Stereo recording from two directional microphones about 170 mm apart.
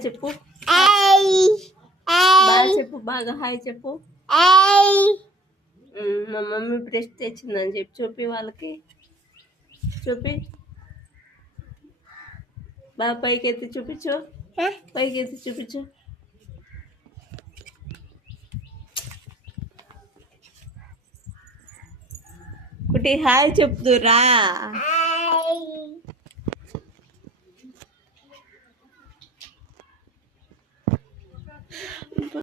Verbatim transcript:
చెప్పు బాగా చెప్పు బాగా హాయ్ చెప్పు. మా మమ్మీ బ్రష్ తెచ్చిందని చెప్పి చూపి వాళ్ళకి చూపి బాగా పైకి ఎత్తి చూపించు పైకి ఎత్తి చూపించు. కుటి హాయ్ చెప్తురా.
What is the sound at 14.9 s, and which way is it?
Speech, 25° left (ahead or behind).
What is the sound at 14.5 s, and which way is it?
A woman's voice, centre (ahead or behind).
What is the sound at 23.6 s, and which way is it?
A woman's voice, 30° right (ahead or behind).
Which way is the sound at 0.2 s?
Centre (ahead or behind).